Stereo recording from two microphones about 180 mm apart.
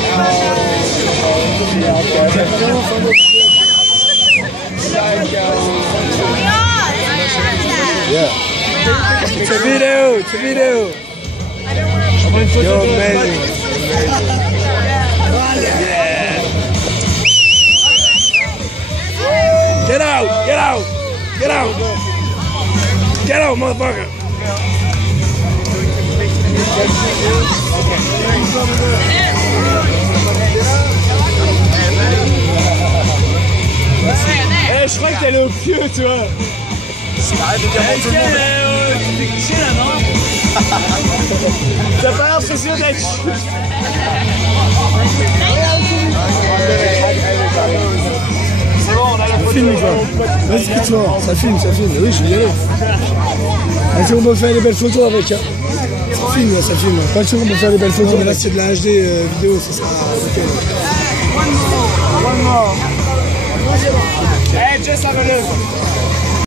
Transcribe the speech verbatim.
Yeah. It's a video. It's a video. You're amazing. Yeah. Get out. Get out. Get out. Get out, motherfucker. Eh, je crois que t'allais au pieu, tu vois. T'es couché là, non? T'as pas l'air soucieux d'être. C'est bon, on a la photo. Ça filme, quoi. Vas-y, tu vois. Ça filme, ça filme. Oui, je suis y aller. Vas-y, on peut faire des belles photos avec. Hein. Ça filme, ça filme. Pas sûr qu'on peut faire des belles photos. Mais là, c'est de la H D euh, vidéo, ça sera nickel. One more. One more. Hey, just have a look.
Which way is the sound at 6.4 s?
5° left (ahead or behind).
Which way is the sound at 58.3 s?
45° left (ahead or behind).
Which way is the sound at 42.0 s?
30° left (ahead or behind).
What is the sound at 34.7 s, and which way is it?
Speech, 35° left (ahead or behind).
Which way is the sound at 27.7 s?
15° left (ahead or behind).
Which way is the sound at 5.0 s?
35° left (ahead or behind).